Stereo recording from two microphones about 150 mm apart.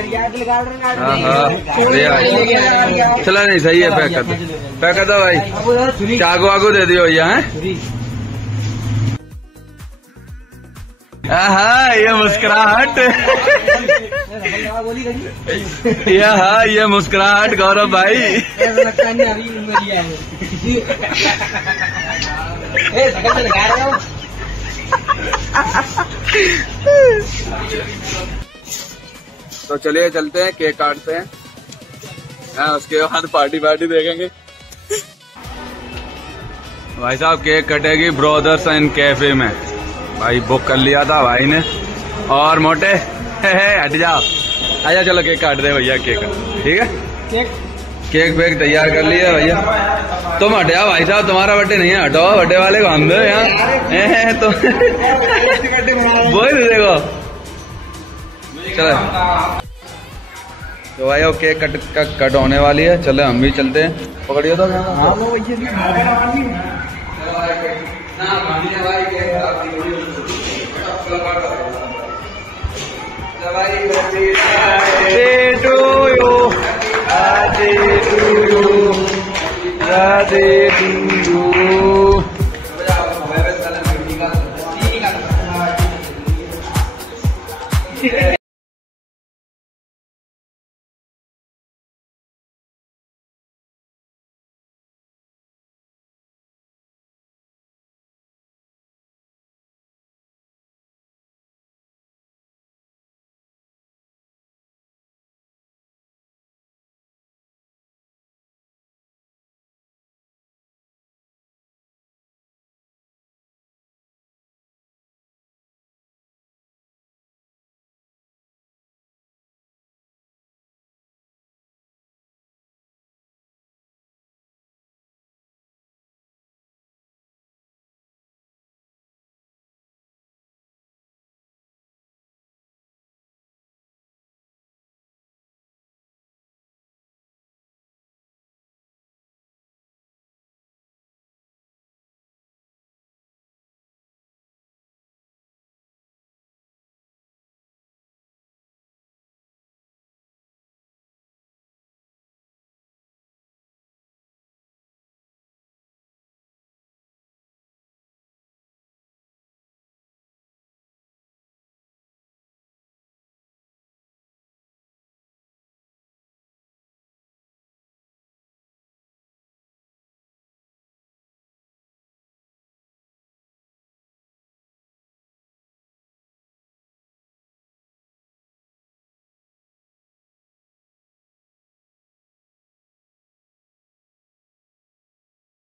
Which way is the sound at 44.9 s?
30° right (ahead or behind).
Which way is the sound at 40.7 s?
20° right (ahead or behind).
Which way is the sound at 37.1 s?
5° right (ahead or behind).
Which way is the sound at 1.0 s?
Centre (ahead or behind).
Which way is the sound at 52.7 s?
15° right (ahead or behind).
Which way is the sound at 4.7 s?
10° right (ahead or behind).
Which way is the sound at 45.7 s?
10° right (ahead or behind).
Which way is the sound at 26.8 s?
25° right (ahead or behind).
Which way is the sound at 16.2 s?
Centre (ahead or behind).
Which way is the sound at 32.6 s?
Centre (ahead or behind).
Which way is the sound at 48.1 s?
Centre (ahead or behind).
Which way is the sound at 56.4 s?
10° right (ahead or behind).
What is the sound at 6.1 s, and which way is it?
Speech, 10° right (ahead or behind).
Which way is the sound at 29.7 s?
10° right (ahead or behind).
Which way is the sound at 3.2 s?
Centre (ahead or behind).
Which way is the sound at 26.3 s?
10° right (ahead or behind).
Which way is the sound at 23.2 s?
Centre (ahead or behind).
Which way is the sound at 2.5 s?
80° left.